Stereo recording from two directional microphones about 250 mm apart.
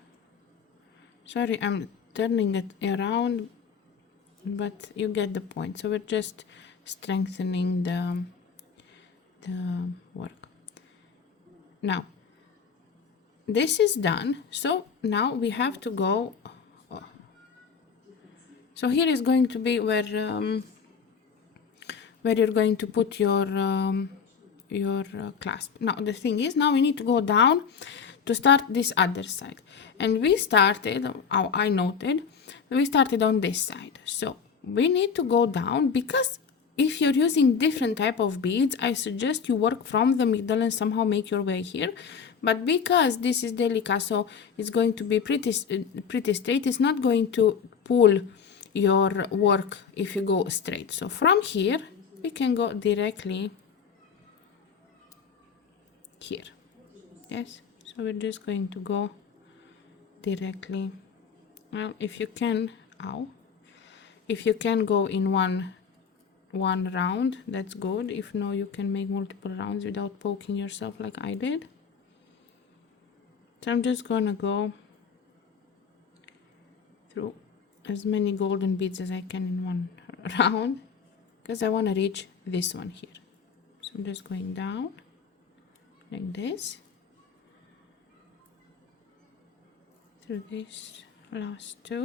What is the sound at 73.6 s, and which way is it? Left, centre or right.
A woman's voice, left.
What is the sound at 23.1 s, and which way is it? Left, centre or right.
A woman's voice, left.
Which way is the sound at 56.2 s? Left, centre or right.
Left.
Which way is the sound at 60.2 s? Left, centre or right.
Left.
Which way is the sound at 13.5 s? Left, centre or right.
Left.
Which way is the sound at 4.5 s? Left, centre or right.
Left.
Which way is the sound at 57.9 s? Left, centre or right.
Left.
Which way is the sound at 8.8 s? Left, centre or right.
Left.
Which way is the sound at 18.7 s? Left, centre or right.
Left.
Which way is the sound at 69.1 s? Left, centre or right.
Left.